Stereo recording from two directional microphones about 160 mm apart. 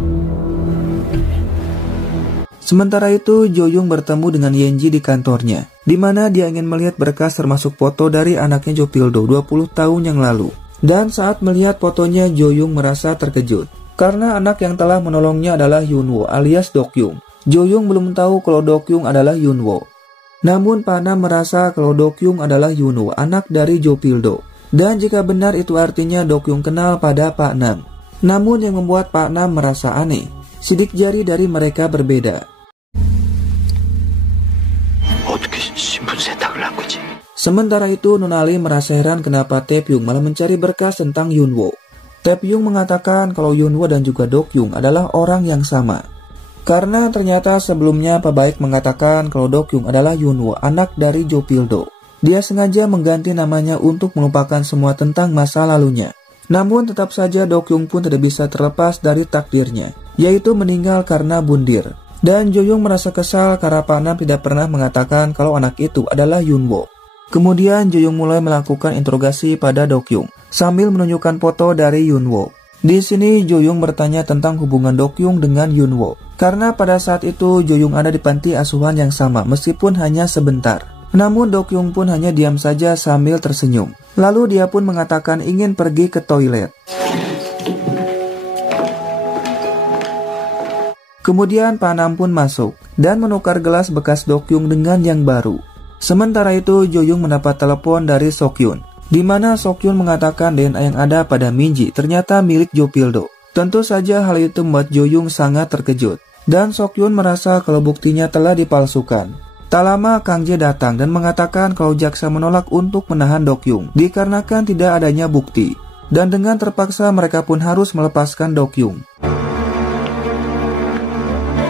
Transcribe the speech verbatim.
Sementara itu, Jo Young bertemu dengan Yenji di kantornya, di mana dia ingin melihat berkas termasuk foto dari anaknya Jo Pil-do dua puluh tahun yang lalu. Dan saat melihat fotonya, Jo Young merasa terkejut, karena anak yang telah menolongnya adalah Yunwo alias Dokyoung. Jo Young belum tahu kalau Dokyoung adalah Yunwo. Namun Pana merasa kalau Dokyoung adalah Yunwo, anak dari Jo Pil-do. Dan jika benar itu artinya Dokyoung kenal pada Pak Nam. Namun yang membuat Pak Nam merasa aneh, sidik jari dari mereka berbeda. Sementara itu, Nona Lee merasa heran kenapa Tae-pyung malah mencari berkas tentang Yunwo. Tae-pyung mengatakan kalau Yunwo dan juga Dokyoung adalah orang yang sama. Karena ternyata sebelumnya Pak Baik mengatakan kalau Dokyoung adalah Yunwo, anak dari Jo Pil-do. Dia sengaja mengganti namanya untuk melupakan semua tentang masa lalunya. Namun tetap saja Dokyoung pun tidak bisa terlepas dari takdirnya, yaitu meninggal karena bundir. Dan Jo Young merasa kesal karena Pak Nam tidak pernah mengatakan kalau anak itu adalah Yunwo. Kemudian Jo Young mulai melakukan interogasi pada Dokyoung sambil menunjukkan foto dari Yunwo. Di sini Jo Young bertanya tentang hubungan Dokyoung dengan Yunwo, karena pada saat itu Jo Young ada di panti asuhan yang sama meskipun hanya sebentar. Namun Dokyoung pun hanya diam saja sambil tersenyum. Lalu dia pun mengatakan ingin pergi ke toilet. Kemudian Pak Nam pun masuk dan menukar gelas bekas Dokyoung dengan yang baru. Sementara itu Jo Young mendapat telepon dari Seokhyun, di mana Seokhyun mengatakan D N A yang ada pada Minji ternyata milik Jo Pil-do. Tentu saja hal itu membuat Jo Young sangat terkejut, dan Seokhyun merasa kalau buktinya telah dipalsukan. Tak lama Kang Jae datang dan mengatakan kalau jaksa menolak untuk menahan Dokyoung dikarenakan tidak adanya bukti, dan dengan terpaksa mereka pun harus melepaskan Dokyoung.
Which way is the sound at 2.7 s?
20° left (ahead or behind).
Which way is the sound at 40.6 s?
35° left (ahead or behind).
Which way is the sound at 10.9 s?
30° left (ahead or behind).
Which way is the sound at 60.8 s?
25° left (ahead or behind).